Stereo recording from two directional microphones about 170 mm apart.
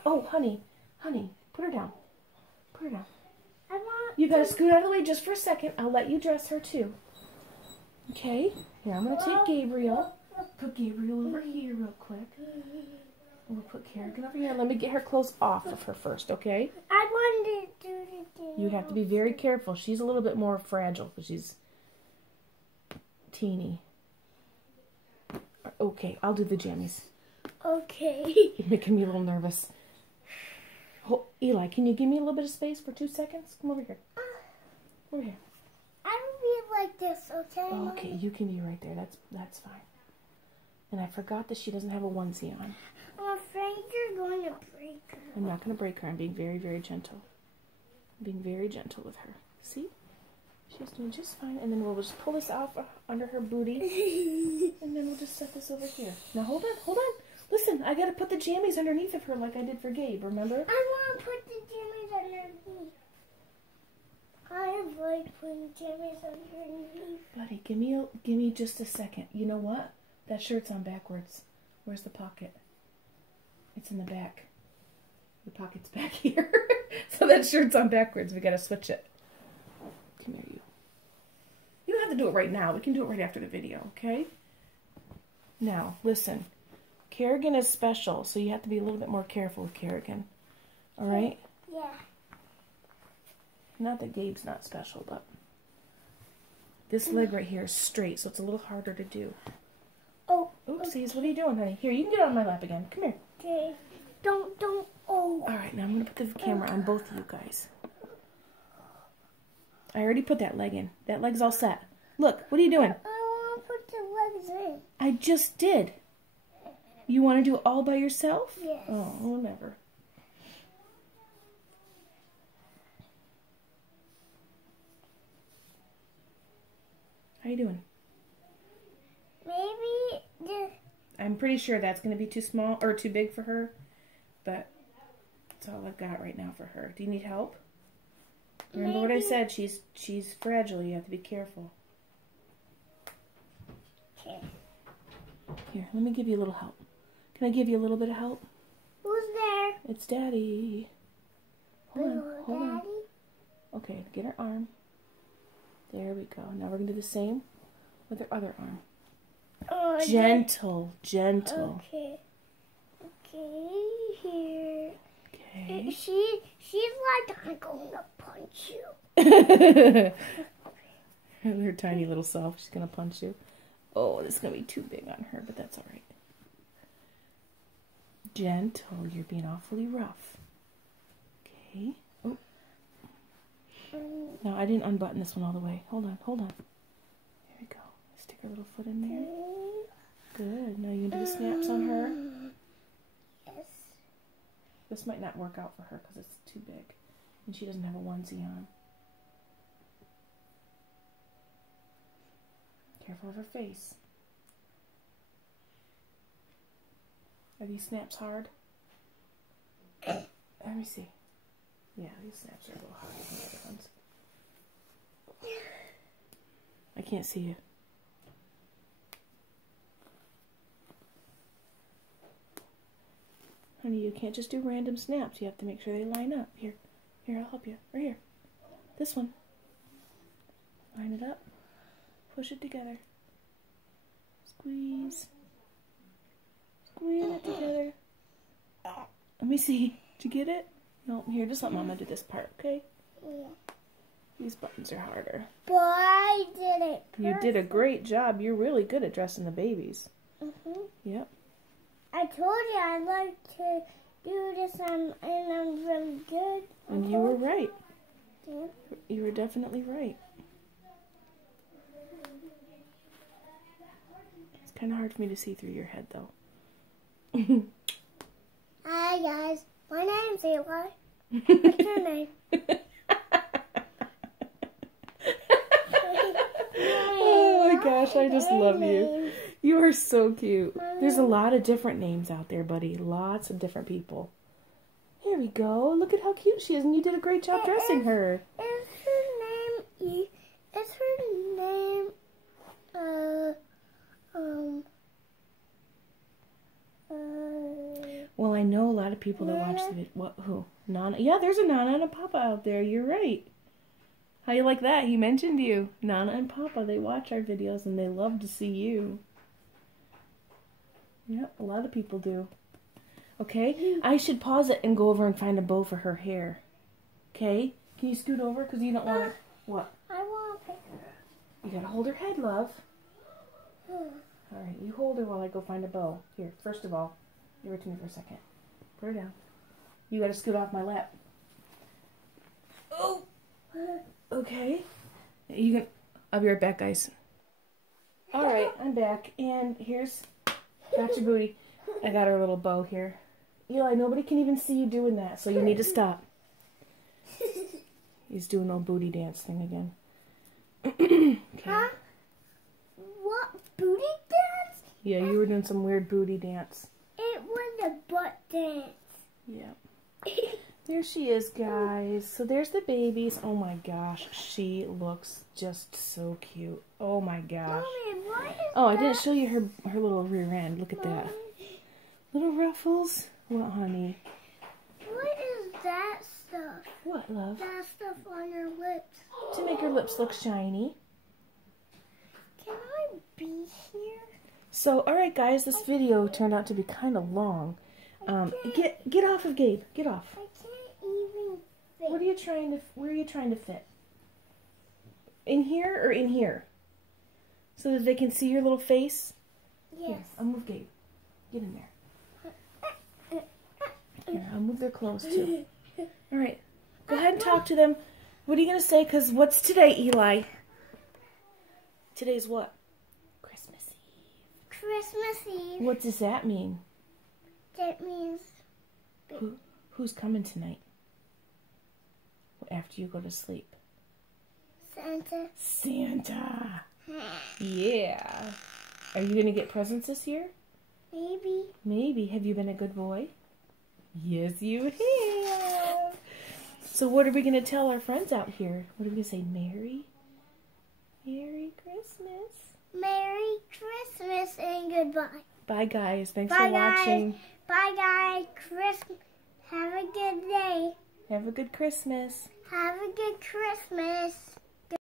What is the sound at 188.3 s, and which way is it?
Speech, 35° right (ahead or behind).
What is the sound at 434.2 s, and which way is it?
Speech, 35° right (ahead or behind).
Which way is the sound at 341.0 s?
20° right (ahead or behind).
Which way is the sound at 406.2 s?
50° right (ahead or behind).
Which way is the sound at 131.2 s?
45° right (ahead or behind).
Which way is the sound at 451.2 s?
35° right (ahead or behind).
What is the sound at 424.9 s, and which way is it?
A child's voice, 5° left (ahead or behind).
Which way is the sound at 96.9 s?
45° right (ahead or behind).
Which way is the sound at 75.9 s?
40° right (ahead or behind).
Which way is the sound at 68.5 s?
45° right (ahead or behind).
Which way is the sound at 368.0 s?
10° right (ahead or behind).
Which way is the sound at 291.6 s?
20° right (ahead or behind).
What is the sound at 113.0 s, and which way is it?
Child singing, 20° right (ahead or behind).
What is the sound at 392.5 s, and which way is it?
A woman's voice, 25° right (ahead or behind).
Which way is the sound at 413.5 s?
30° right (ahead or behind).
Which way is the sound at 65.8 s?
25° right (ahead or behind).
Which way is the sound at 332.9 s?
40° right (ahead or behind).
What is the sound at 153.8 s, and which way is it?
Speech, 25° right (ahead or behind).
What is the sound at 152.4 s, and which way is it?
Child singing, 10° right (ahead or behind).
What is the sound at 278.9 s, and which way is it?
A woman's voice, 40° right (ahead or behind).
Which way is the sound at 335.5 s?
55° right (ahead or behind).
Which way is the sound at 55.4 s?
35° right (ahead or behind).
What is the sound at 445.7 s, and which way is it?
Speech, 40° right (ahead or behind).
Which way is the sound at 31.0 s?
40° right (ahead or behind).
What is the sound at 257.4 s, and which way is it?
Speech, 45° right (ahead or behind).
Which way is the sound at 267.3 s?
35° right (ahead or behind).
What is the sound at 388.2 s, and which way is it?
A woman's voice, 40° right (ahead or behind).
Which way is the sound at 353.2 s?
15° right (ahead or behind).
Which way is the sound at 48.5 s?
35° right (ahead or behind).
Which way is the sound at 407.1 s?
50° right (ahead or behind).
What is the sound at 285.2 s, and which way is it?
Speech, 25° right (ahead or behind).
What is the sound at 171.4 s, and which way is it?
Speech, 45° right (ahead or behind).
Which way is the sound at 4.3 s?
45° right (ahead or behind).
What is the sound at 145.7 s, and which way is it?
A woman's voice, 30° right (ahead or behind).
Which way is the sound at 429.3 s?
35° right (ahead or behind).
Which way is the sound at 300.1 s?
40° right (ahead or behind).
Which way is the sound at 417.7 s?
5° left (ahead or behind).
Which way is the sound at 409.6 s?
45° right (ahead or behind).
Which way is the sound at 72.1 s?
45° right (ahead or behind).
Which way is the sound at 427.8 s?
35° right (ahead or behind).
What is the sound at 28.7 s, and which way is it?
Speech, 35° right (ahead or behind).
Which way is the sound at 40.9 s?
25° right (ahead or behind).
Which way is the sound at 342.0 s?
40° right (ahead or behind).